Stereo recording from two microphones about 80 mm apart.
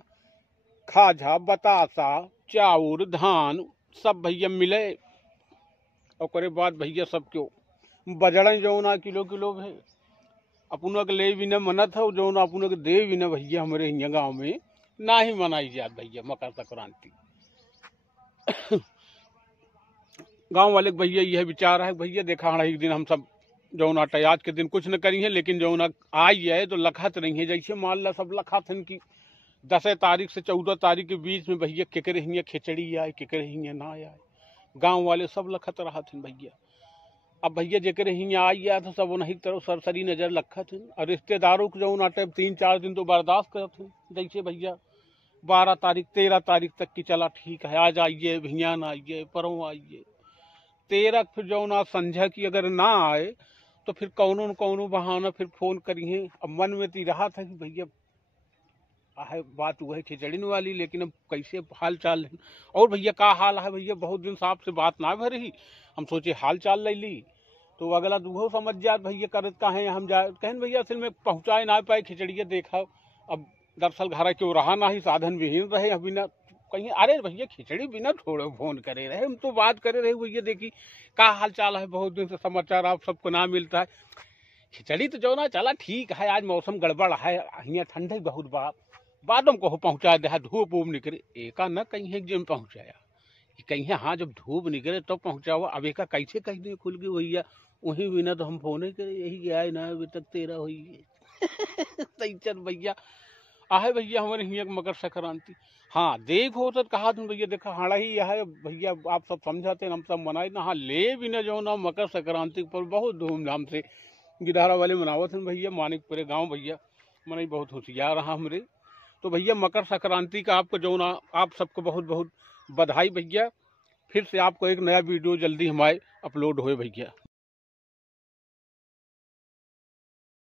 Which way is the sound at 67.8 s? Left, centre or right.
Left.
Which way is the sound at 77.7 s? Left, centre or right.
Centre.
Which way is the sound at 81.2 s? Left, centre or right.
Centre.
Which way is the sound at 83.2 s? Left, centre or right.
Centre.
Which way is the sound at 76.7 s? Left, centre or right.
Centre.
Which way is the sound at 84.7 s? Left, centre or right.
Centre.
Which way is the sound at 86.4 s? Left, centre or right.
Left.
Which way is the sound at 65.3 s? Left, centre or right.
Centre.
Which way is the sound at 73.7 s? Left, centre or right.
Centre.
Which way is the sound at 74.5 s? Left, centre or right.
Centre.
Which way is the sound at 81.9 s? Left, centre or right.
Centre.